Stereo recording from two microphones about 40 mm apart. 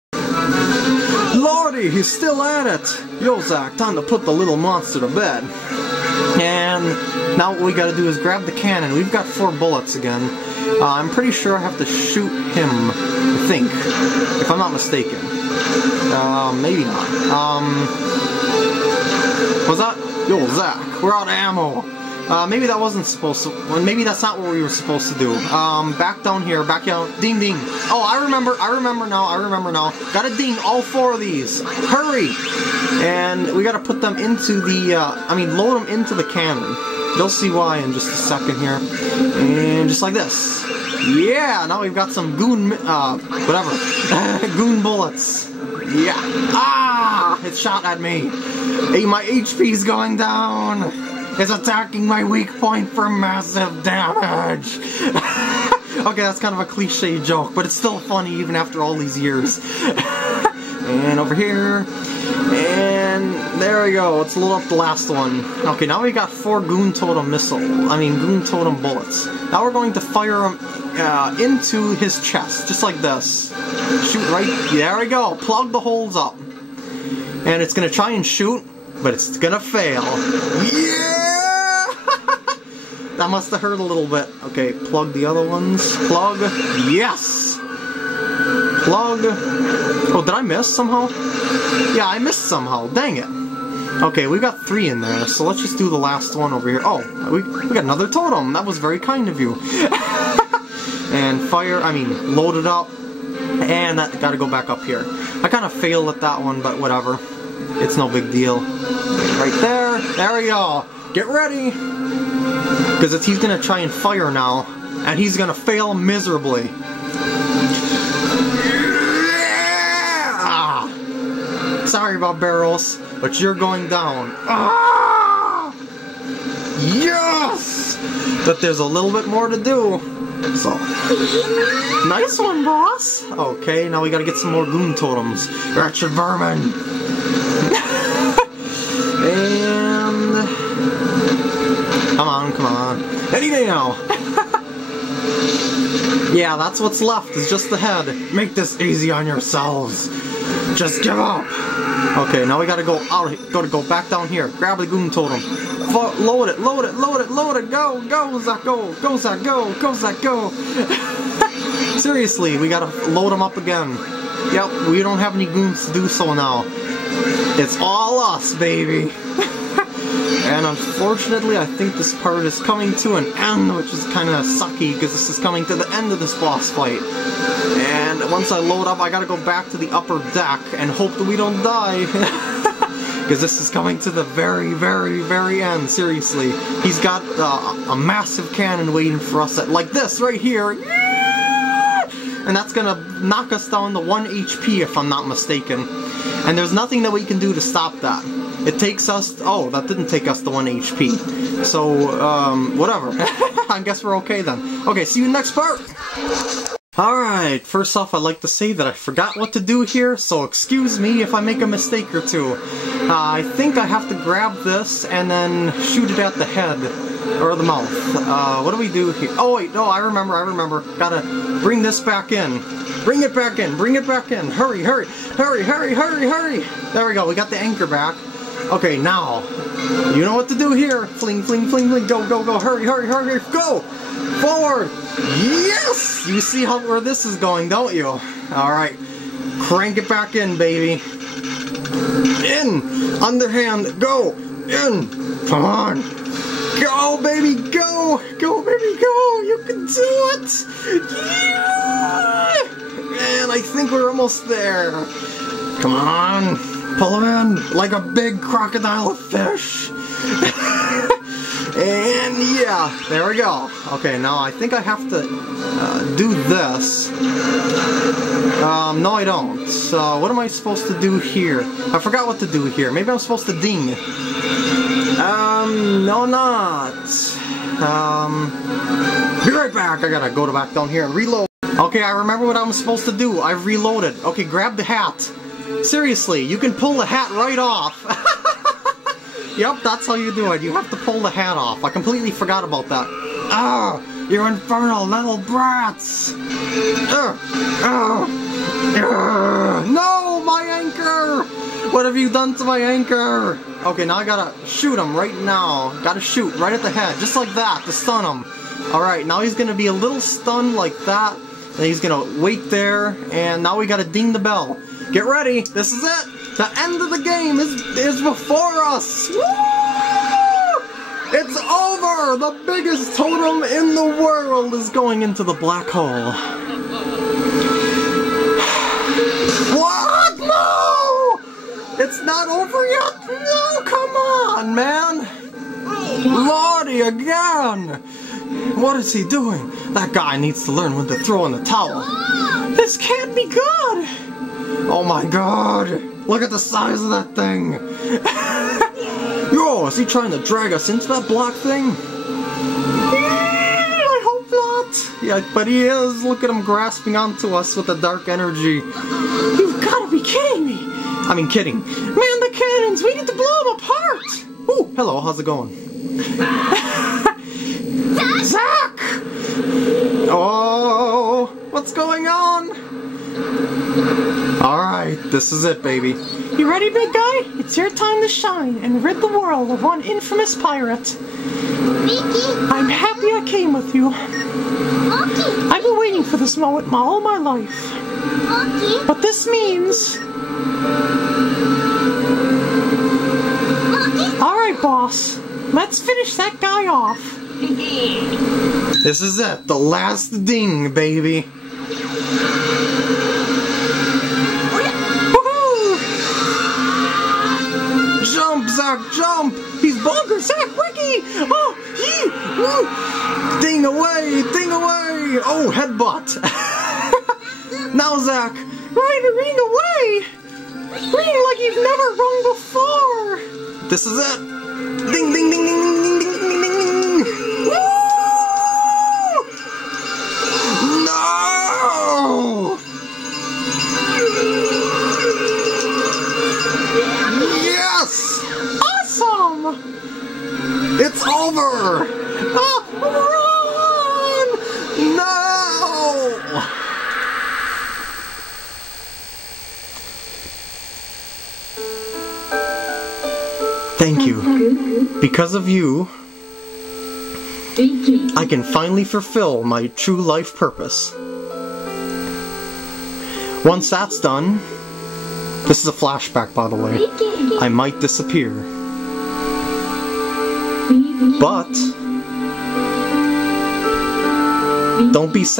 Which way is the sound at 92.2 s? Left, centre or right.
Left.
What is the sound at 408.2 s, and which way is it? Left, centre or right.
Music, left.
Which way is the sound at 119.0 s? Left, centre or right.
Centre.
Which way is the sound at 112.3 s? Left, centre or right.
Centre.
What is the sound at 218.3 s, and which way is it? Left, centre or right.
A man's voice, left.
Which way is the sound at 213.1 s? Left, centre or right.
Left.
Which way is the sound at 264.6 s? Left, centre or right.
Left.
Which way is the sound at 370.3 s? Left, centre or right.
Left.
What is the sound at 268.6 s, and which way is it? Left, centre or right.
Speech, left.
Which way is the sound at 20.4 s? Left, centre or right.
Left.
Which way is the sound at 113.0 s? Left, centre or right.
Left.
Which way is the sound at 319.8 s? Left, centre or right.
Centre.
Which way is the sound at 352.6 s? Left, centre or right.
Centre.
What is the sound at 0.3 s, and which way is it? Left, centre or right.
Music, centre.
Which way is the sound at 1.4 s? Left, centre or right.
Left.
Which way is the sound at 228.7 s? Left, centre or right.
Left.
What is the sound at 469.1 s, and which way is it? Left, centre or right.
Music, centre.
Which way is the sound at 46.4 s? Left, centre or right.
Left.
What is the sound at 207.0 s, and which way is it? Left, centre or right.
Speech, left.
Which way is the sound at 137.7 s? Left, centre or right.
Left.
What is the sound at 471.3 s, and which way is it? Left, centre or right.
Speech, left.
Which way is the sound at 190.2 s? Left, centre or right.
Left.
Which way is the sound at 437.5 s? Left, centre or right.
Left.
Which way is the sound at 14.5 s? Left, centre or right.
Left.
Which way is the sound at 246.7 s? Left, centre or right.
Left.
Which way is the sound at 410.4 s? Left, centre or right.
Left.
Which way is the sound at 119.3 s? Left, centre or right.
Left.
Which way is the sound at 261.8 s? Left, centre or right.
Left.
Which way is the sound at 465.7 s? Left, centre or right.
Left.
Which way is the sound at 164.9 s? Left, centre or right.
Left.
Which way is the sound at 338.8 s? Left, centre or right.
Left.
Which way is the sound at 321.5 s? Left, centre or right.
Left.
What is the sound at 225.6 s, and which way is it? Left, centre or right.
A man's voice, centre.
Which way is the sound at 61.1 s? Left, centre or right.
Left.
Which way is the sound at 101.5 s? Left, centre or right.
Left.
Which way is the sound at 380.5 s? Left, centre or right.
Left.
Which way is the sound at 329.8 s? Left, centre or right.
Left.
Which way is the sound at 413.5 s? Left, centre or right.
Left.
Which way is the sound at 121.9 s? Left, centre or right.
Left.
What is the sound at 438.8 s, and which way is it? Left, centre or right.
Music, left.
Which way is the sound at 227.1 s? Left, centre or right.
Left.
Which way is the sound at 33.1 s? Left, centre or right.
Left.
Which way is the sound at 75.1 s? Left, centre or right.
Left.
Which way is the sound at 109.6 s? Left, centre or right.
Left.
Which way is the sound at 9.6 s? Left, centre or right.
Left.